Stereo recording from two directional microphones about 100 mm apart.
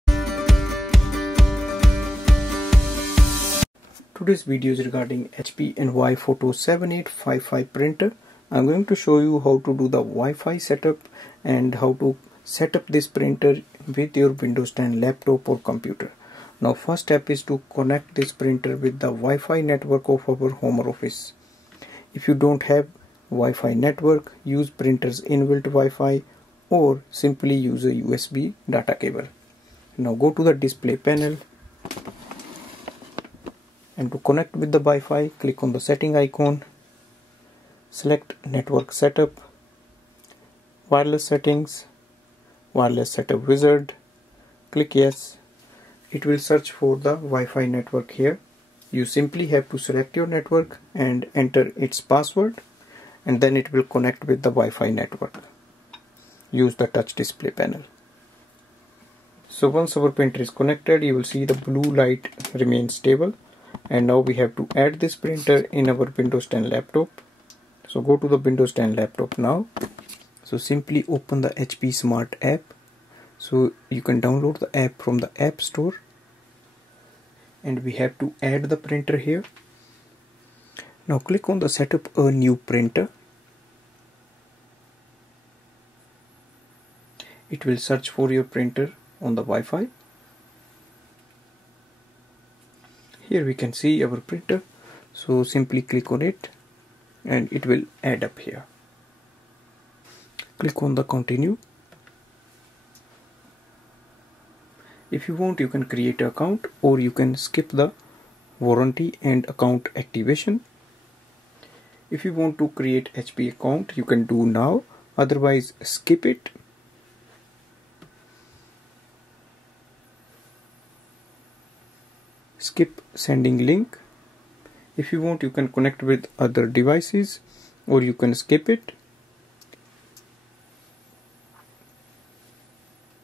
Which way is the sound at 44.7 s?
40° left (ahead or behind).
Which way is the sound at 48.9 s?
30° left (ahead or behind).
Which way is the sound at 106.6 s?
40° left (ahead or behind).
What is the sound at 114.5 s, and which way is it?
Speech, 35° left (ahead or behind).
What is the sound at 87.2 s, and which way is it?
Speech, 5° left (ahead or behind).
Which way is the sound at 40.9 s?
35° left (ahead or behind).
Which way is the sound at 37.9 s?
35° left (ahead or behind).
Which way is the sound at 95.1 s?
35° left (ahead or behind).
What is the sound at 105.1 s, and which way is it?
Speech, 10° left (ahead or behind).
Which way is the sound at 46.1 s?
35° left (ahead or behind).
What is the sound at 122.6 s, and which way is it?
Speech, 35° left (ahead or behind).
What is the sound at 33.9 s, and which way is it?
Speech, 30° left (ahead or behind).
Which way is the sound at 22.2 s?
35° left (ahead or behind).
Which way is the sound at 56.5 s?
40° left (ahead or behind).